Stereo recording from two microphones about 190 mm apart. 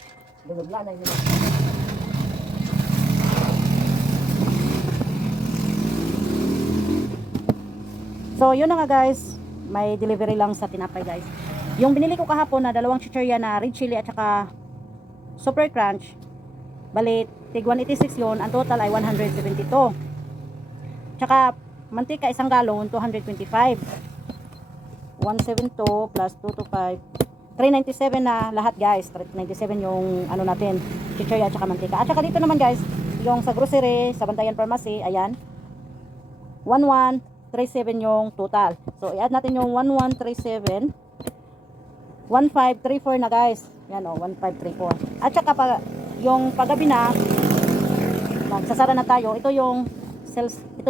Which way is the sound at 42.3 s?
5° right (ahead or behind).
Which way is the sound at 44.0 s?
5° left (ahead or behind).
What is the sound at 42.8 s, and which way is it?
Speech, 15° left (ahead or behind).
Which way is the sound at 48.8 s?
5° left (ahead or behind).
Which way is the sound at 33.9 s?
10° left (ahead or behind).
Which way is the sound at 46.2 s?
Centre (ahead or behind).